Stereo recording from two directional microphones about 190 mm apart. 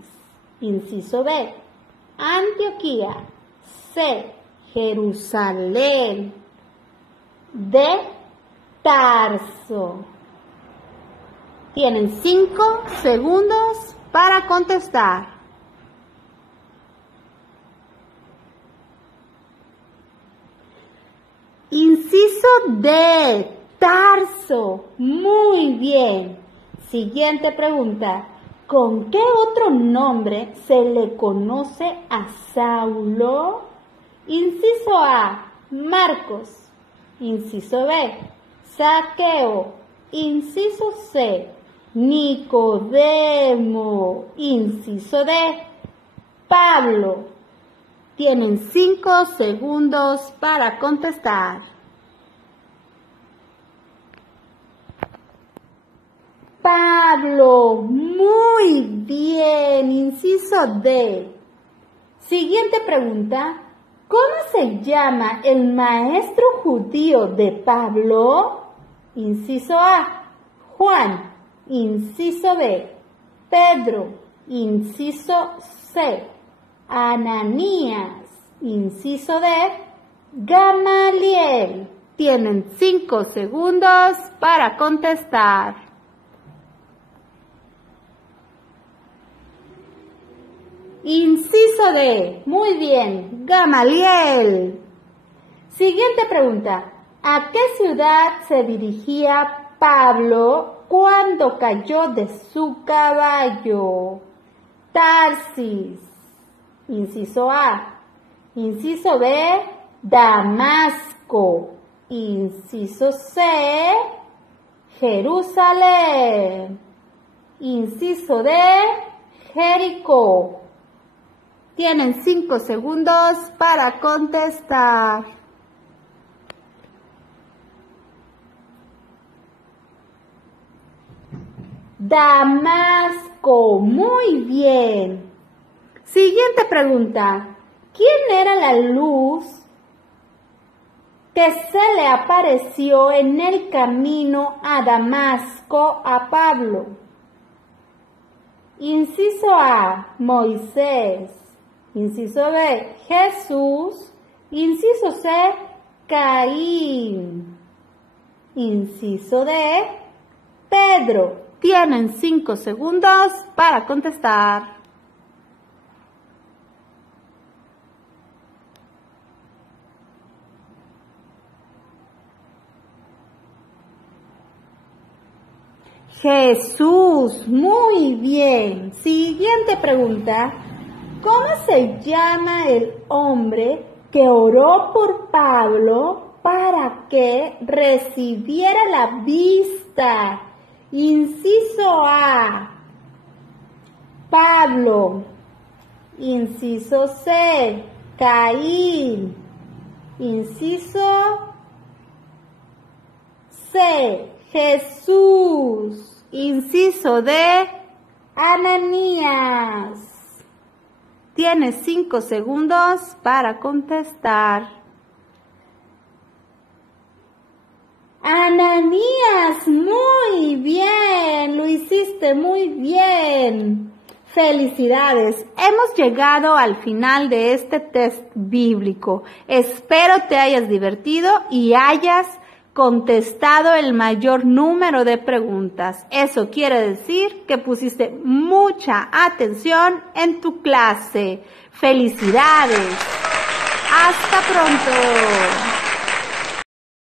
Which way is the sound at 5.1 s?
25° left (ahead or behind).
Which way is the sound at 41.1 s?
25° left (ahead or behind).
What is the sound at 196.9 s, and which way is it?
A woman's voice, 30° left (ahead or behind).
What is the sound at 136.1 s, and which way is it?
A woman's voice, 10° left (ahead or behind).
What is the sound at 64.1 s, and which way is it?
A woman's voice, 25° left (ahead or behind).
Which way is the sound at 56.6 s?
20° left (ahead or behind).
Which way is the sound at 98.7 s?
25° left (ahead or behind).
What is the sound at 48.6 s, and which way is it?
Child singing, 15° left (ahead or behind).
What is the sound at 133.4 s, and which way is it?
A woman's voice, 30° left (ahead or behind).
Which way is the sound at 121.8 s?
25° left (ahead or behind).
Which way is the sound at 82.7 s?
Centre (ahead or behind).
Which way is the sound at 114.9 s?
25° left (ahead or behind).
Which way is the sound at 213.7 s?
10° left (ahead or behind).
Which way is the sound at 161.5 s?
Centre (ahead or behind).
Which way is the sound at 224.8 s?
25° left (ahead or behind).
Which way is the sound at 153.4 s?
30° left (ahead or behind).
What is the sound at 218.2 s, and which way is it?
Speech, 20° left (ahead or behind).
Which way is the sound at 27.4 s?
20° left (ahead or behind).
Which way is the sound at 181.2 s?
25° left (ahead or behind).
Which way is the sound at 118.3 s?
25° left (ahead or behind).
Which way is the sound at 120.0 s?
25° left (ahead or behind).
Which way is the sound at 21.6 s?
15° left (ahead or behind).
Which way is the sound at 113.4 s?
65° left (ahead or behind).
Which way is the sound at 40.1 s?
90° left.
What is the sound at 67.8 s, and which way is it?
Music, 30° left (ahead or behind).